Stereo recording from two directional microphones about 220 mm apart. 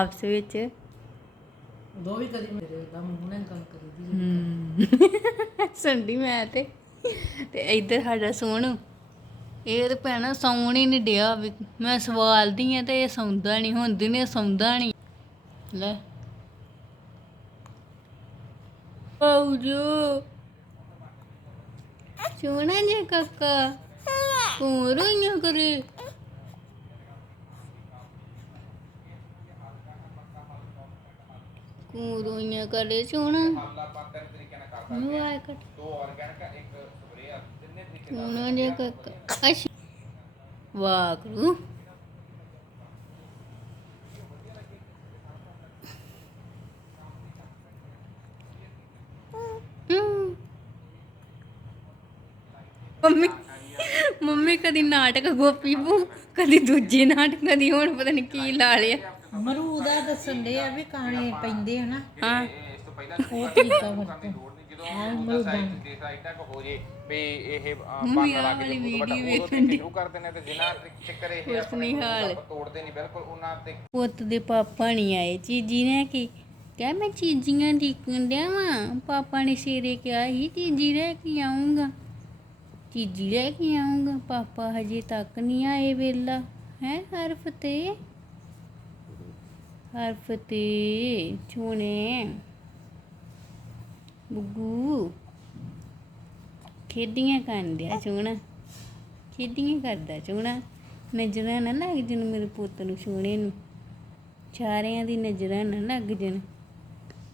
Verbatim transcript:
ਆਪਸ ਵਿੱਚ ਦੋ ਵੀ ਕਦੀ ਮੇਰੇ ਦਾ ਮੂੰਹ ਨਾਲ ਗੱਲ ਕਰੀਦੀ ਸੰਡੀ ਮੈਂ ਤੇ ਤੇ ਇੱਧਰ ਸਾਡਾ ਸੋਹਣ ਇਹ ਤਾਂ ਭੈਣਾ ਸੌਣ ਹੀ ਨਹੀਂ ਡਿਆ ਵੀ ਮੈਂ ਸਵਾਲਦੀ ਆ ਤੇ ਇਹ ਸੌਂਦਾ ਨਹੀਂ ਹੁੰਦੀ ਨੇ ਸੌਂਦਾ ਨਹੀਂ ਲੈ ਆਉ ਜੋ ਸੋਹਣਾ ਜਿਹਾ ਕਾਕਾ ਤੂੰ ਰੋਈਆਂ ਕਰੇ ਤੂੰ ਰੋਈਆਂ ਕਰੇ ਸੋਹਣਾ ਸੋਹਣਾ ਜਿਹਾ ਕਾਕਾ ਅੱਛਾ ਵਾਹ ਕਰੂ मम्मी मम्मी कदी नाटक गोपी भू कदी दूजे नाटक कदी हुण पता नहीं की ला लिया मरूदा दसन दे भी काने पैंदे है ना हां ओ तरीका वरतो हां मरूदा साइडा को हो जे भी ਇਹ ਬਾਹਰ ਵਾਲੀ ਵੀਡੀਓ ਵੇਖਣ ਦੀ ਸ਼ੁਰੂ ਕਰਦੇ ਨੇ ਤੇ ਜਿਨ੍ਹਾਂ ਚੱਕਰ ਇਹ ਆਪਣੀ ਹਾਲ ਤੋੜਦੇ ਨਹੀਂ ਬਿਲਕੁਲ ਉਹਨਾਂ ਤੇ ਪੁੱਤ ਦੇ ਪਾਪਾ ਨਹੀਂ ਆਏ ਚੀਜੀ ਨੇ ਕੀ ਕਹਿ ਮੈਂ ਚੀਜ਼ੀਆਂ ਢੀਕਣ ਦਿਆਂ ਵਾਂ ਪਾਪਾ ਨੇ ਸਵੇਰੇ ਕਿਹਾ ਹੀ ਚੀਜੀ ਰਹਿ ਕੇ ਆਉਂਗਾ चीजी रह के आऊँगा पापा हजे तक नहीं आए वेला है हरफ ते हरफ ते छोने बुग्गू खेडियां कर दिया सोहना खेडियां करदा सोहना नजरां ना लग जन मेरे पुत्त नूं सोहणे नूं सारियां दी नजरां ना लग जन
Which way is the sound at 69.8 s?
35° left (ahead or behind).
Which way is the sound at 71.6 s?
5° right (ahead or behind).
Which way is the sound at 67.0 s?
40° left (ahead or behind).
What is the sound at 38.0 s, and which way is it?
A woman's voice, 15° right (ahead or behind).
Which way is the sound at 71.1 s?
15° right (ahead or behind).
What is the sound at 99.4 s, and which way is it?
Speech, 10° right (ahead or behind).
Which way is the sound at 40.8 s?
10° right (ahead or behind).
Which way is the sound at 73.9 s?
Centre (ahead or behind).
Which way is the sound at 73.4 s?
15° right (ahead or behind).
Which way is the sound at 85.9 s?
5° right (ahead or behind).